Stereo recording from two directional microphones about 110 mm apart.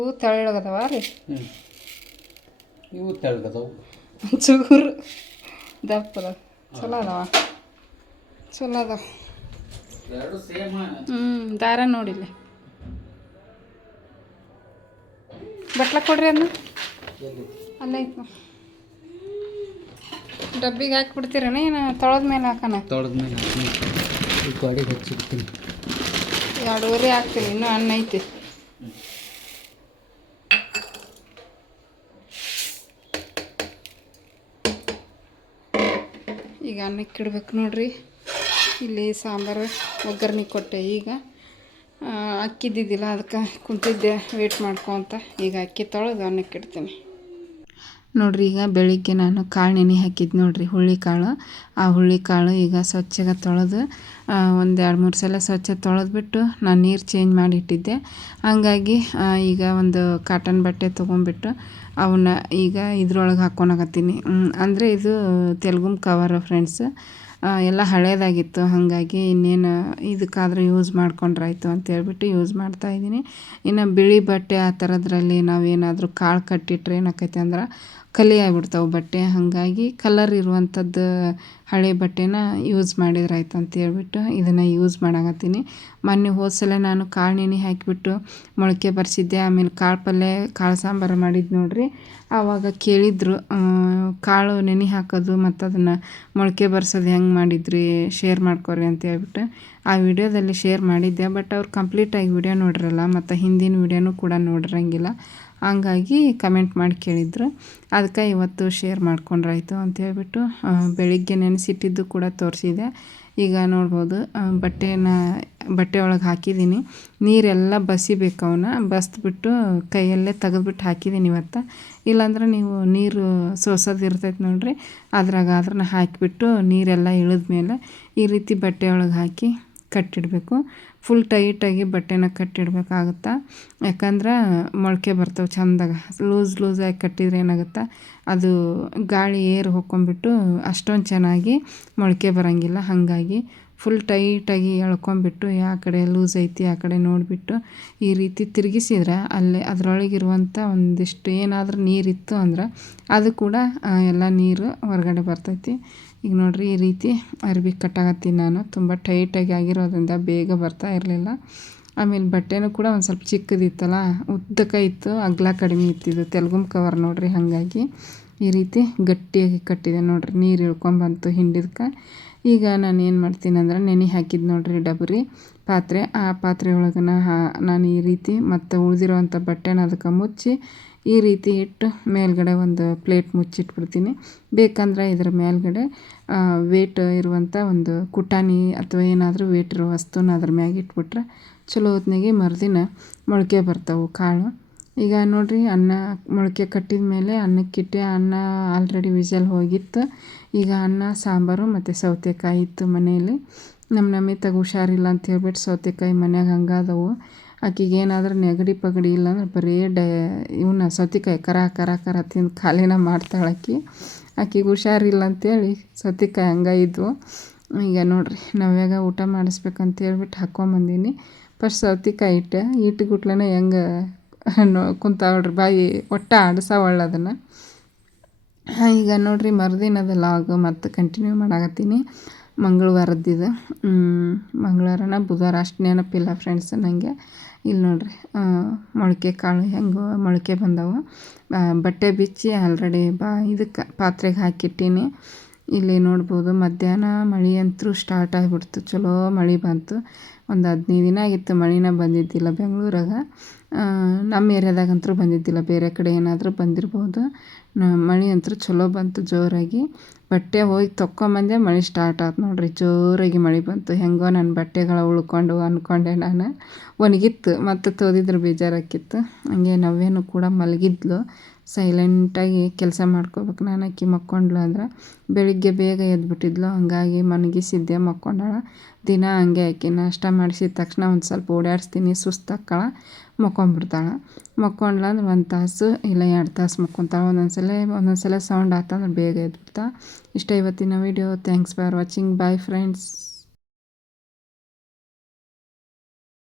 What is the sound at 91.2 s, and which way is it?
Speech, 25° left (ahead or behind).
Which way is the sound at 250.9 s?
30° left (ahead or behind).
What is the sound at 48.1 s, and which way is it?
A woman's voice, 20° left (ahead or behind).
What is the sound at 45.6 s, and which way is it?
Speech, 15° left (ahead or behind).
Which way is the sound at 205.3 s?
40° left (ahead or behind).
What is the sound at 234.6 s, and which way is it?
Speech, 30° left (ahead or behind).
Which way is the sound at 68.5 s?
25° left (ahead or behind).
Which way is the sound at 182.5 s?
45° left (ahead or behind).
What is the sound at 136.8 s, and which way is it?
Speech, 25° left (ahead or behind).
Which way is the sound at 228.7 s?
40° left (ahead or behind).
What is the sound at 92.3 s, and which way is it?
Speech, 40° left (ahead or behind).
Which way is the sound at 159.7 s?
45° left (ahead or behind).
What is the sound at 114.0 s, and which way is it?
A woman's voice, 25° left (ahead or behind).